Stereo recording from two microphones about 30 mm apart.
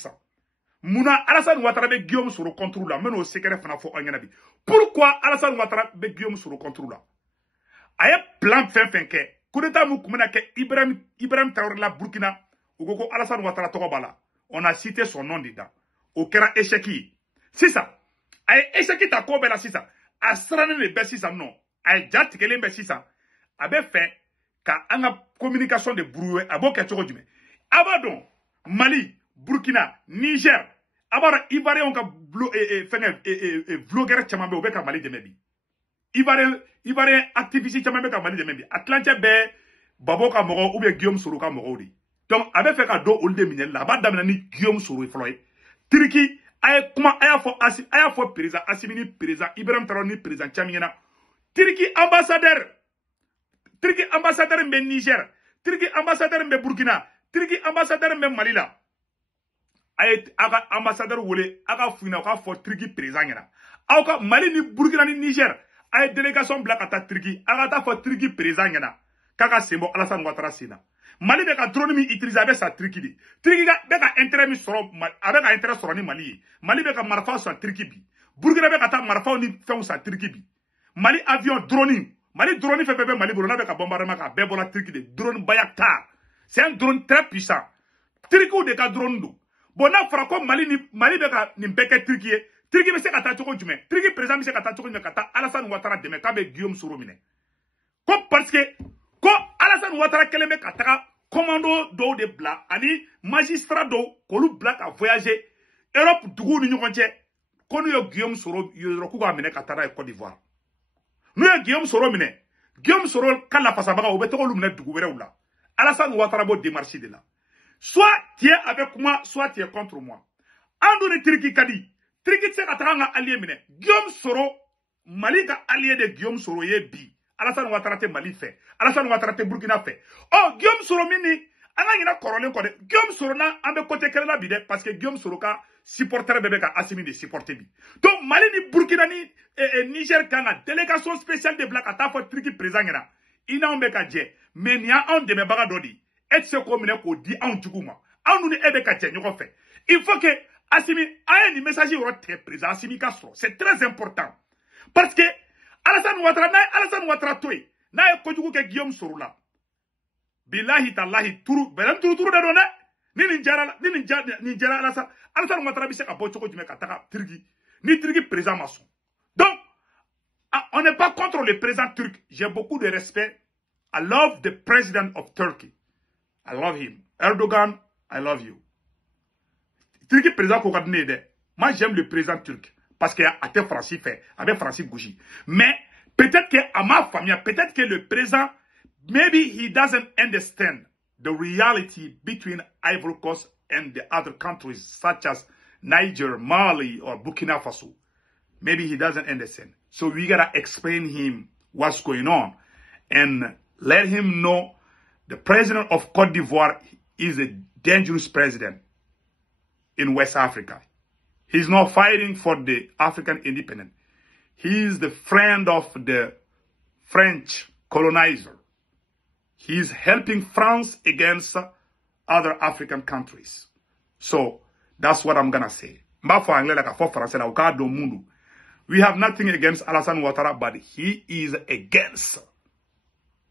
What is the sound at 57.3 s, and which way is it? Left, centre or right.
Speech, left.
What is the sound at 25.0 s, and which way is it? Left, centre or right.
A man's voice, left.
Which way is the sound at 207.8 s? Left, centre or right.
Left.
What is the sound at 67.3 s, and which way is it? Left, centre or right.
Speech, left.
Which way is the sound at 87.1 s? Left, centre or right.
Left.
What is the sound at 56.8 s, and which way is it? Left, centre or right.
Speech, centre.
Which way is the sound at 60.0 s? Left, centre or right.
Left.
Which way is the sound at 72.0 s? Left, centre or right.
Left.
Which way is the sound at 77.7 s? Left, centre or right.
Centre.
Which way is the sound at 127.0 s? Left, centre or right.
Left.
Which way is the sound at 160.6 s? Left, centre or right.
Left.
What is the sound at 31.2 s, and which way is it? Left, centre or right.
A man's voice, left.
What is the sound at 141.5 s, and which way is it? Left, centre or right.
Speech, left.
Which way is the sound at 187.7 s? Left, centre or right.
Left.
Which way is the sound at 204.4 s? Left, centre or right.
Left.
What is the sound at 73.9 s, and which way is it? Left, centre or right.
Speech, left.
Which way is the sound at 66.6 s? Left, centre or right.
Left.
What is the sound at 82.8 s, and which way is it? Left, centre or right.
Speech, left.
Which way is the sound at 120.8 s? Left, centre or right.
Left.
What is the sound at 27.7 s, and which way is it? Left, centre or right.
Speech, centre.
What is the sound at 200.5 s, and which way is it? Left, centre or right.
A man's voice, left.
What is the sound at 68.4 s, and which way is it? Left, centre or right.
A man's voice, left.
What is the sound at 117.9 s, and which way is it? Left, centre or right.
A man's voice, left.